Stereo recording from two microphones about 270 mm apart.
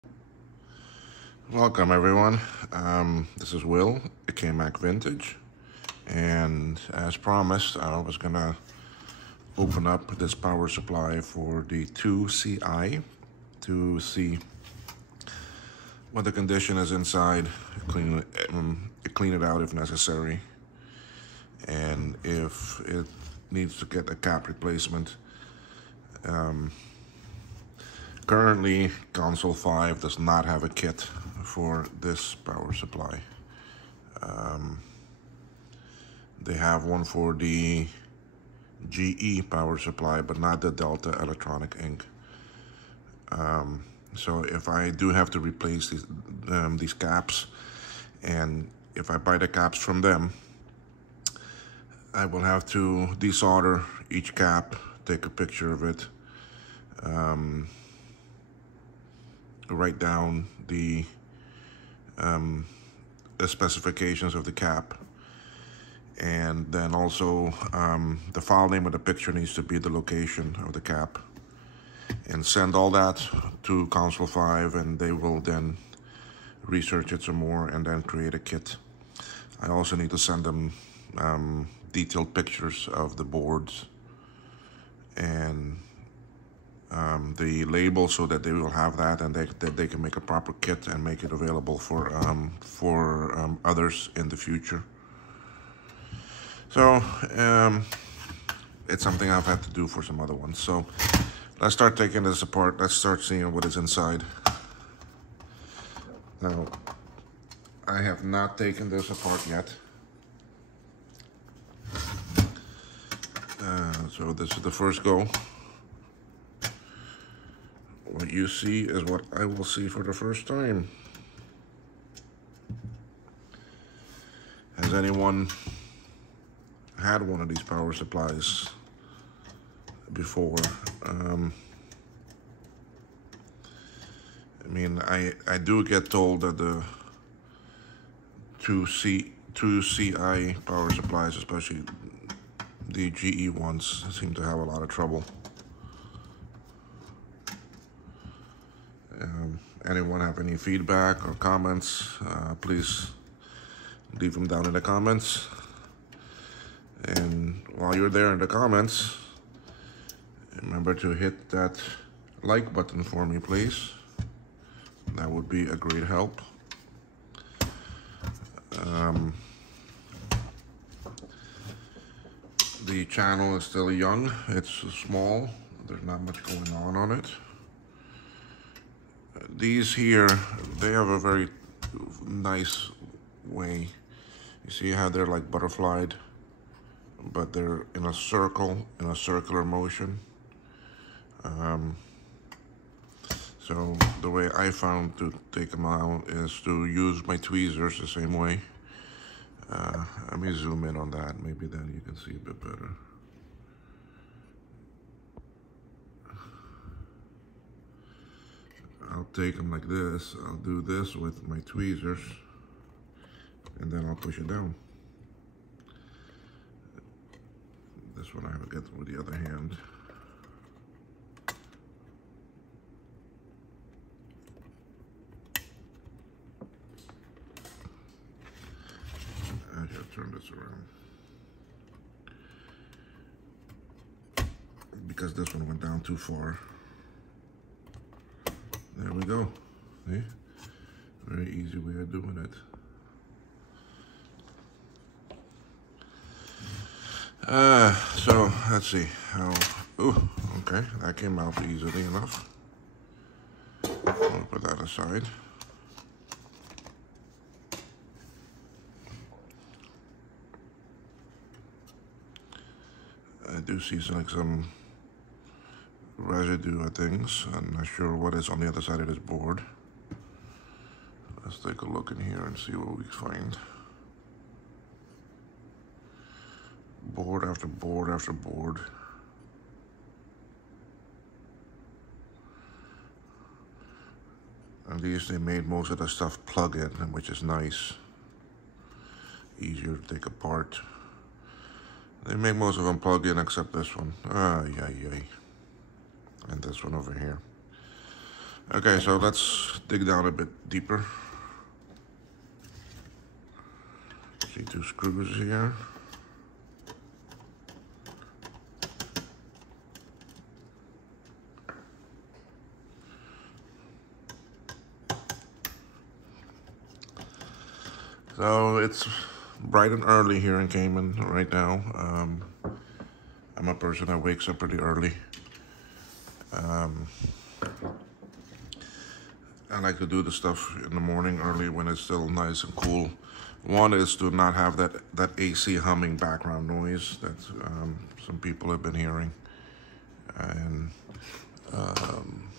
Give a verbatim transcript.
Welcome everyone, um, this is Will, at K-Mac Vintage, and as promised, I was gonna open up this power supply for the two C I to see what the condition is inside, clean it, um, clean it out if necessary, and if it needs to get a cap replacement. Um, currently, Console five does not have a kit for this power supply. Um, they have one for the G E power supply, but not the Delta Electronic Incorporated. Um, so if I do have to replace these, um, these caps, and if I buy the caps from them, I will have to desolder each cap, take a picture of it, um, write down the Um, the specifications of the cap, and then also um, the file name of the picture needs to be the location of the cap, and send all that to Console five, and they will then research it some more and then create a kit. I also need to send them um, detailed pictures of the boards and Um, the label, so that they will have that, and they, that they can make a proper kit and make it available for um, for um, others in the future. So um, it's something I've had to do for some other ones. So let's start taking this apart. Let's start seeing what is inside. Now, I have not taken this apart yet. Uh, so this is the first go. What you see is what I will see for the first time. Has anyone had one of these power supplies before? Um, I mean, I I do get told that the two C two C I power supplies, especially the G E ones, seem to have a lot of trouble. Um, anyone have any feedback or comments, uh, please leave them down in the comments. And while you're there in the comments, remember to hit that like button for me, please. That would be a great help. Um, the channel is still young, it's small, there's not much going on on it. These here, they have a very nice way. You see how they're like butterflied, but they're in a circle, in a circular motion. Um, so the way I found to take them out is to use my tweezers the same way. Uh, let me zoom in on that, maybe then you can see a bit better. I'll take them like this, I'll do this with my tweezers, and then I'll push it down. This one I have to get with the other hand. I gotta turn this around. Because this one went down too far. There we go. See? Very easy way of doing it. Uh, so let's see how. Ooh, okay, that came out easily enough. I'll put that aside. I do see some, like some residue of things. I'm not sure what is on the other side of this board. Let's take a look in here and see what we find. Board after board after board. And these, they made most of the stuff plug-in, which is nice. Easier to take apart. They make most of them plug-in except this one. Ah, yeah, yeah. And this one over here. Okay, so let's dig down a bit deeper. See two screws here. So it's bright and early here in Cayman right now. Um, I'm a person that wakes up pretty early. Um, I like to do the stuff in the morning early when it's still nice and cool. One is to not have that, that A C humming background noise that um, some people have been hearing. And um,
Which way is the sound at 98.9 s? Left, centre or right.
Right.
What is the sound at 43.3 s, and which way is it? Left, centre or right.
Speech, right.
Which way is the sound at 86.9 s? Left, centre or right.
Right.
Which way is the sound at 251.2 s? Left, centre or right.
Right.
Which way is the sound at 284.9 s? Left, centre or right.
Centre.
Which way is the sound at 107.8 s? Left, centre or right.
Right.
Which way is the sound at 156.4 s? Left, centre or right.
Right.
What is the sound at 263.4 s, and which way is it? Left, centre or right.
Speech, right.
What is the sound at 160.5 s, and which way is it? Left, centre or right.
Speech, right.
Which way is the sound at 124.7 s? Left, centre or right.
Right.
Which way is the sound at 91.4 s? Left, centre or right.
Right.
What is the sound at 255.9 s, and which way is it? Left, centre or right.
Shuffling cards, centre.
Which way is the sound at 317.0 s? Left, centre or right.
Right.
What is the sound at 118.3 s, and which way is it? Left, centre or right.
Speech, right.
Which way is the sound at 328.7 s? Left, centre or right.
Right.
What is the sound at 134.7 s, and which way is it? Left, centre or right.
Speech, right.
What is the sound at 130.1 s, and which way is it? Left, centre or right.
Speech, right.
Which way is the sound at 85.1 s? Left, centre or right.
Right.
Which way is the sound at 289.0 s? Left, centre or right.
Centre.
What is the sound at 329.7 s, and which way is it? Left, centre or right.
Speech, right.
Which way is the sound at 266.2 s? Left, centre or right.
Right.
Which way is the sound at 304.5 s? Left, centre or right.
Right.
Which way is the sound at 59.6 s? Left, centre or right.
Right.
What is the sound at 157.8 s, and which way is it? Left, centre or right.
Speech, right.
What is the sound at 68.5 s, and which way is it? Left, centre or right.
Speech, right.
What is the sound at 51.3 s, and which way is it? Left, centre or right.
Clicking, right.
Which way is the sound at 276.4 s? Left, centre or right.
Centre.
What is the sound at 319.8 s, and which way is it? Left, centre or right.
Speech, right.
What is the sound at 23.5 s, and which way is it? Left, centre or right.
Speech, right.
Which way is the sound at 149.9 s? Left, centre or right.
Right.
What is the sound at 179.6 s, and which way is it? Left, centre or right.
Speech, right.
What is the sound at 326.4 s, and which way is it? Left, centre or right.
Speech, right.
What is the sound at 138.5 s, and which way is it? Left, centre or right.
Speech, right.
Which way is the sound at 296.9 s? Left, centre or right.
Centre.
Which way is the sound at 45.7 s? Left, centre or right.
Right.